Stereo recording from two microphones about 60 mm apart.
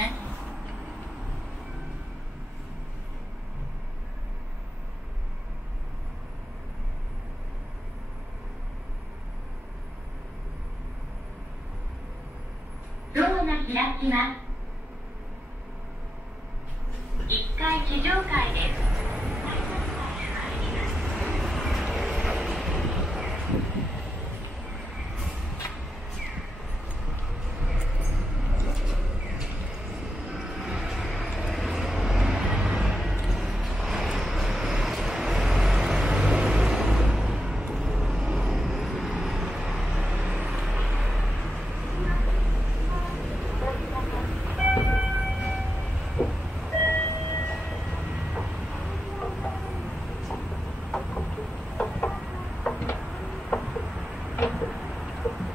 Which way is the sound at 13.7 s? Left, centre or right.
Right.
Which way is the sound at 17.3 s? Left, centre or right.
Right.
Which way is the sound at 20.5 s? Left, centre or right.
Centre.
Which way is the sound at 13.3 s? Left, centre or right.
Right.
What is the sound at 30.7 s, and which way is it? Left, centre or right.
Vehicle, centre.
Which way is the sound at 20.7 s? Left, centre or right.
Centre.